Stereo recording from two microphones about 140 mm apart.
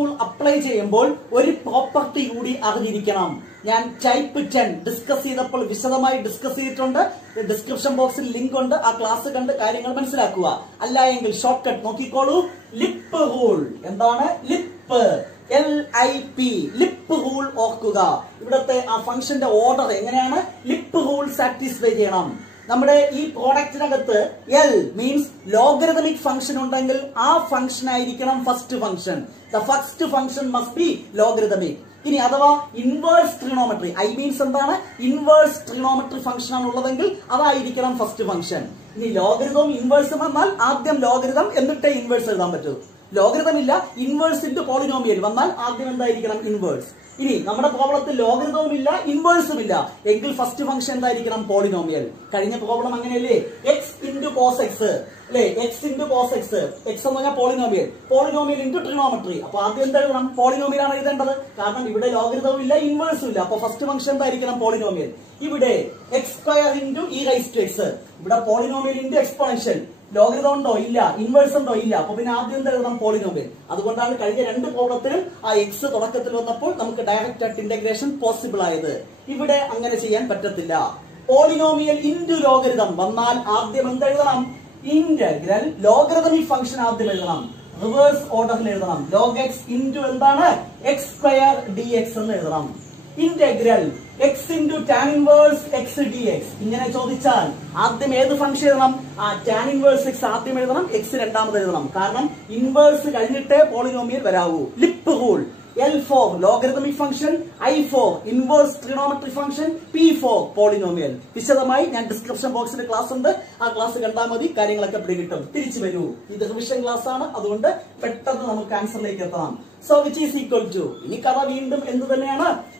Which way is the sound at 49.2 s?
25° left (ahead or behind).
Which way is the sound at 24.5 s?
20° left (ahead or behind).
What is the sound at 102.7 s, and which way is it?
A man's voice, 15° left (ahead or behind).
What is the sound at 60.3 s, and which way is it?
Speech, 20° left (ahead or behind).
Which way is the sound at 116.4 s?
30° left (ahead or behind).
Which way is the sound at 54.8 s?
35° left (ahead or behind).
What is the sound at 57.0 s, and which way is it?
Speech, 35° left (ahead or behind).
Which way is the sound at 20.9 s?
25° left (ahead or behind).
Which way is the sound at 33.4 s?
20° left (ahead or behind).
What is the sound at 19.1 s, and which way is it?
A woman's voice, 30° left (ahead or behind).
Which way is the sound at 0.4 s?
35° left (ahead or behind).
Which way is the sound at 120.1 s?
30° left (ahead or behind).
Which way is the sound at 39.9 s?
20° left (ahead or behind).